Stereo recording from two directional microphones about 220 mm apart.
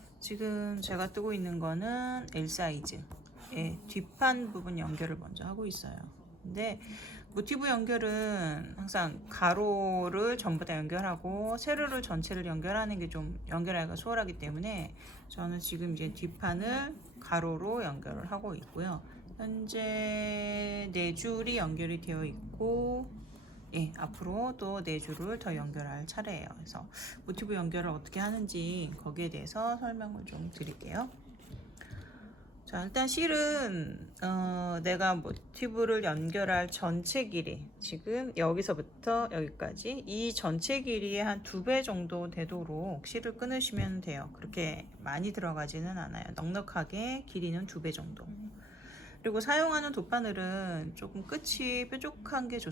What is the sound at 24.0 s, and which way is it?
Speech, 15° right (ahead or behind).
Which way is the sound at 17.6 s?
15° right (ahead or behind).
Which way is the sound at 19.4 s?
20° right (ahead or behind).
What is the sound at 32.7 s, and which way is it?
Speech, 15° right (ahead or behind).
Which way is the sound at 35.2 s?
10° right (ahead or behind).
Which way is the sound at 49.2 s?
15° right (ahead or behind).